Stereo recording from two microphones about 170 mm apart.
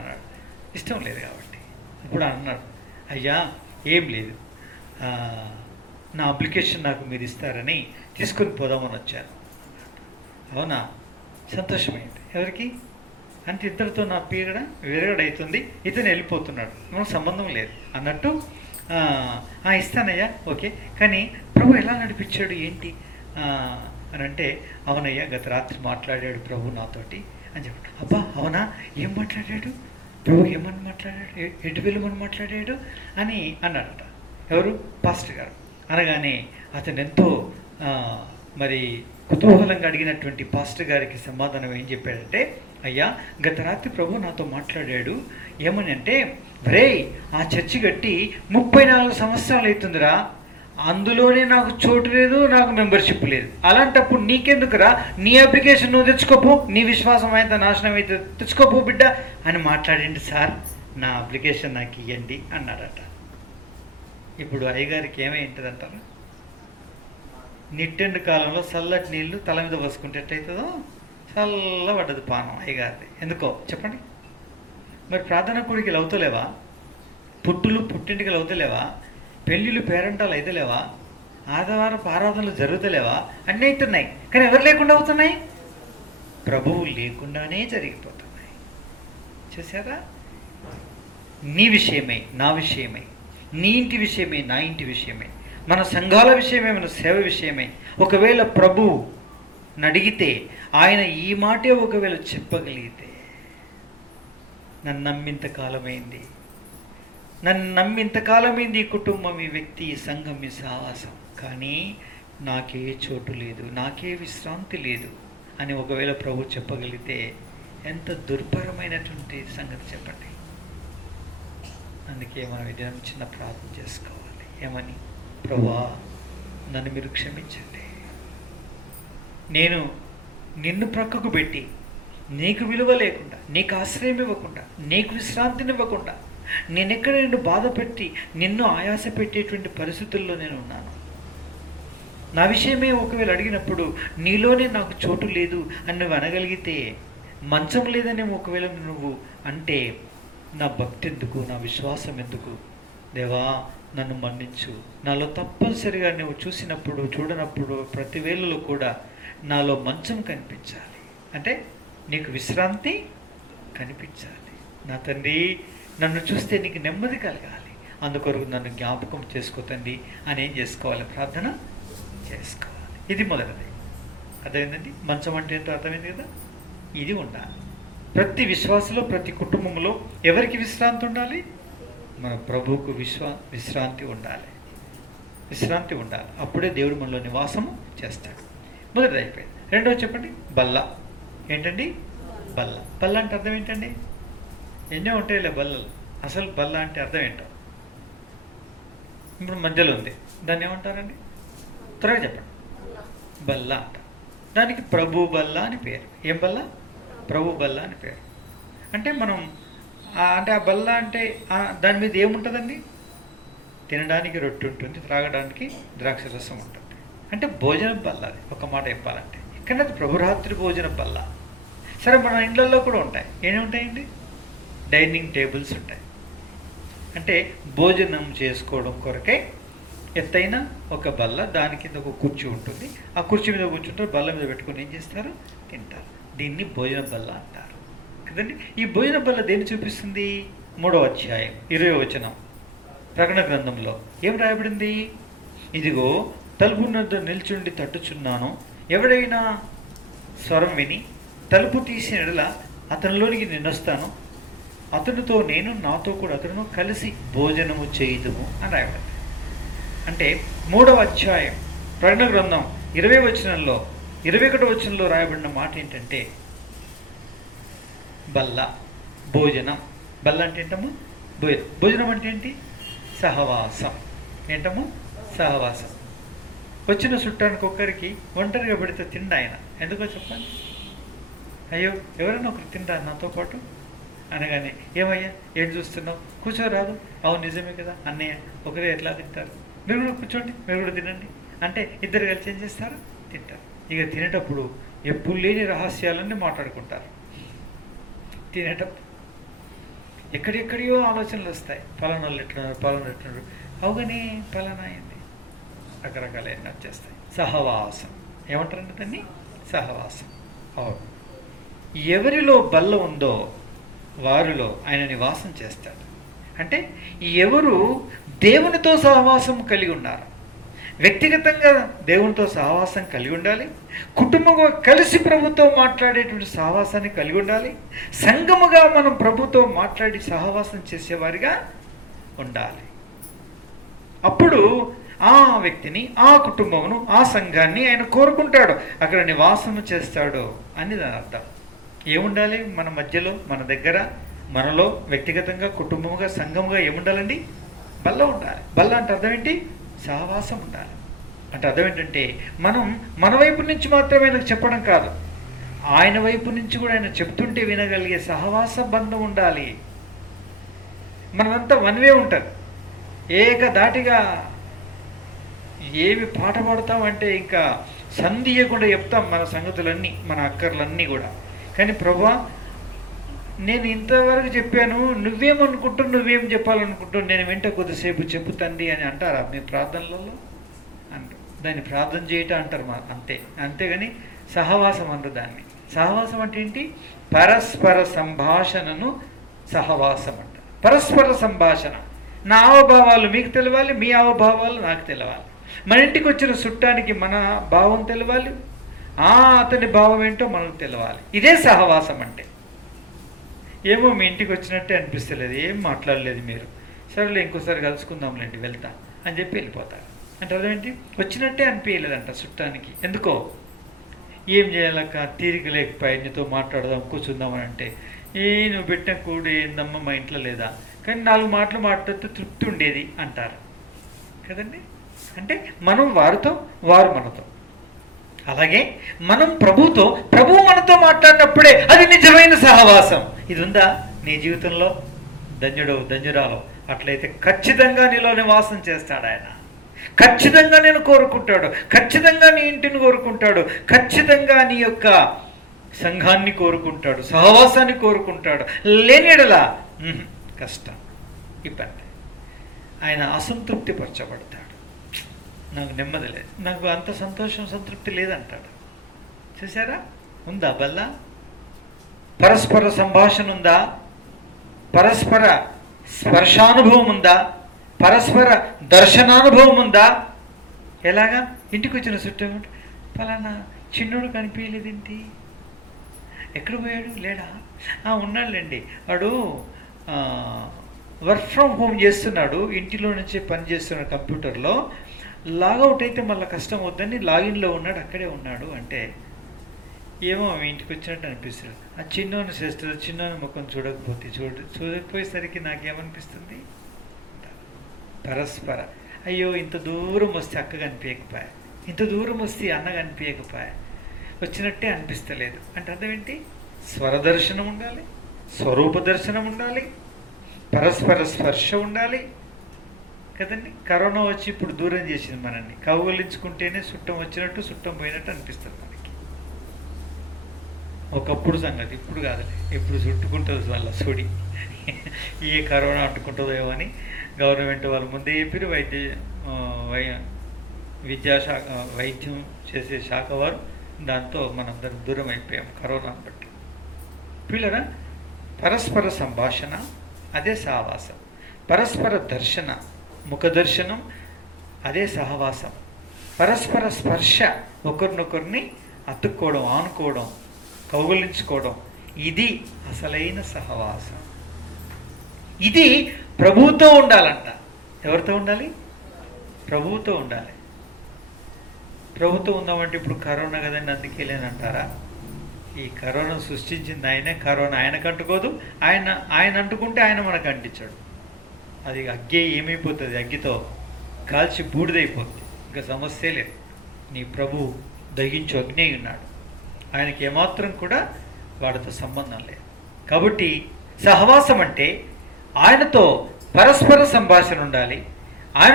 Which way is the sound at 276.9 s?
60° right (ahead or behind).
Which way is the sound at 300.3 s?
60° right (ahead or behind).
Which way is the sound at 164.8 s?
60° right (ahead or behind).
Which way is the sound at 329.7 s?
60° right (ahead or behind).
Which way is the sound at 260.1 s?
60° right (ahead or behind).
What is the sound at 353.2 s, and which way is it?
Speech, 60° right (ahead or behind).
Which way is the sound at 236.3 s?
60° right (ahead or behind).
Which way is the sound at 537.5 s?
60° right (ahead or behind).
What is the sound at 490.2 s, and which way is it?
A man's voice, 60° right (ahead or behind).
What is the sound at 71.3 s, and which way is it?
Speech, 60° right (ahead or behind).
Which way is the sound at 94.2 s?
60° right (ahead or behind).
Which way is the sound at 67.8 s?
60° right (ahead or behind).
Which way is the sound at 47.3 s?
60° right (ahead or behind).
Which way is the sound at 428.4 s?
60° right (ahead or behind).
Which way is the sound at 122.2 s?
60° right (ahead or behind).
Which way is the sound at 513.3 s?
60° right (ahead or behind).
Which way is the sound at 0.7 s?
60° right (ahead or behind).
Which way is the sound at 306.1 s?
60° right (ahead or behind).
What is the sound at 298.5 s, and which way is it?
Speech, 60° right (ahead or behind).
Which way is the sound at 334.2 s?
60° right (ahead or behind).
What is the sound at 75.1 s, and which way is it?
Speech, 60° right (ahead or behind).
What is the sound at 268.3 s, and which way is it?
Speech, 60° right (ahead or behind).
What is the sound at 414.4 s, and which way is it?
Speech, 60° right (ahead or behind).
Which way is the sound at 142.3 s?
60° right (ahead or behind).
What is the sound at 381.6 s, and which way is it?
A man's voice, 60° right (ahead or behind).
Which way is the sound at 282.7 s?
60° right (ahead or behind).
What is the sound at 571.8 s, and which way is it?
Speech, 60° right (ahead or behind).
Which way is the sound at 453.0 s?
60° right (ahead or behind).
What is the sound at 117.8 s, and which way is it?
Speech, 60° right (ahead or behind).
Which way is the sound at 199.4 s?
60° right (ahead or behind).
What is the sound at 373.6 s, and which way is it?
Speech, 60° right (ahead or behind).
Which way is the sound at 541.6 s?
60° right (ahead or behind).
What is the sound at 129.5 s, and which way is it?
Speech, 60° right (ahead or behind).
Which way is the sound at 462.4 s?
60° right (ahead or behind).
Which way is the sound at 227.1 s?
60° right (ahead or behind).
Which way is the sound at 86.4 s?
60° right (ahead or behind).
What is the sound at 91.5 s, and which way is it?
Speech, 60° right (ahead or behind).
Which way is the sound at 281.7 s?
60° right (ahead or behind).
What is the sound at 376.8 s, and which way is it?
A man's voice, 60° right (ahead or behind).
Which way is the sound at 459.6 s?
60° right (ahead or behind).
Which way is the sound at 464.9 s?
60° right (ahead or behind).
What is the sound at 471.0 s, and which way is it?
A man's voice, 60° right (ahead or behind).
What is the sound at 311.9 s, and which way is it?
A man's voice, 60° right (ahead or behind).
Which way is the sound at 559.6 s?
60° right (ahead or behind).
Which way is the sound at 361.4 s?
60° right (ahead or behind).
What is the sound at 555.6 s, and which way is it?
Speech, 60° right (ahead or behind).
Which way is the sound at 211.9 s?
60° right (ahead or behind).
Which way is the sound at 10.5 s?
60° right (ahead or behind).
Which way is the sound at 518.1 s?
60° right (ahead or behind).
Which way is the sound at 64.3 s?
60° right (ahead or behind).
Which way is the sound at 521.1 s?
60° right (ahead or behind).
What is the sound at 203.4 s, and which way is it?
A man's voice, 60° right (ahead or behind).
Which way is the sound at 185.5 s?
60° right (ahead or behind).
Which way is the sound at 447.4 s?
60° right (ahead or behind).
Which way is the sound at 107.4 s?
60° right (ahead or behind).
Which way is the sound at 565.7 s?
60° right (ahead or behind).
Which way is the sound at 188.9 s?
60° right (ahead or behind).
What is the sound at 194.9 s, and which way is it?
A man's voice, 60° right (ahead or behind).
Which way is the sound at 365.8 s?
60° right (ahead or behind).